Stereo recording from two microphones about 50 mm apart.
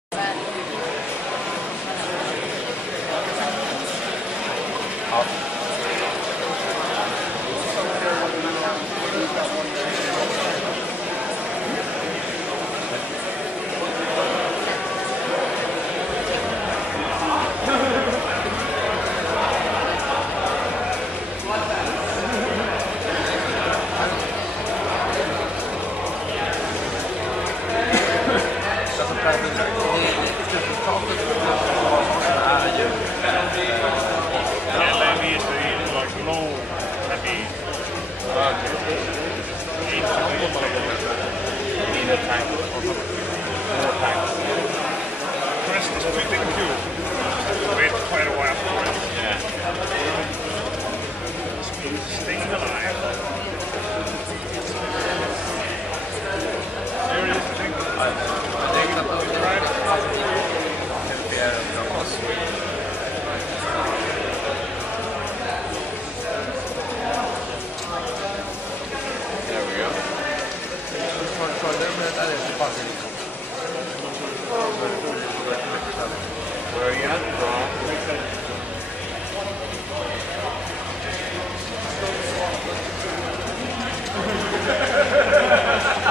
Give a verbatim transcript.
好。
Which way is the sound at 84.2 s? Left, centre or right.
Centre.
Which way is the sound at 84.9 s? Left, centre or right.
Right.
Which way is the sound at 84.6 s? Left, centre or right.
Right.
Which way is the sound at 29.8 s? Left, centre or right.
Left.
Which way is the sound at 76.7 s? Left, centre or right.
Centre.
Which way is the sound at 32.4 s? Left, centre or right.
Left.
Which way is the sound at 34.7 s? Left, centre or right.
Centre.